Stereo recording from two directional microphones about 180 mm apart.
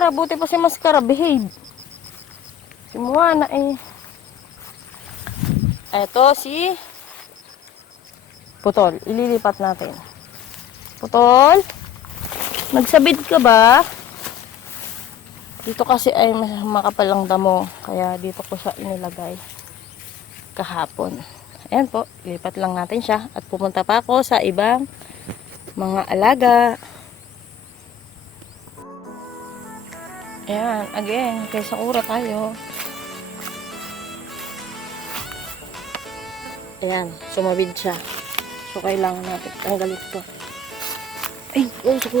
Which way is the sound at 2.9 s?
10° left (ahead or behind).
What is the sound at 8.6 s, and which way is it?
Speech, 15° left (ahead or behind).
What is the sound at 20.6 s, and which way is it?
Speech, 5° left (ahead or behind).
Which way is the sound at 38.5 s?
Centre (ahead or behind).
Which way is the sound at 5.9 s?
30° left (ahead or behind).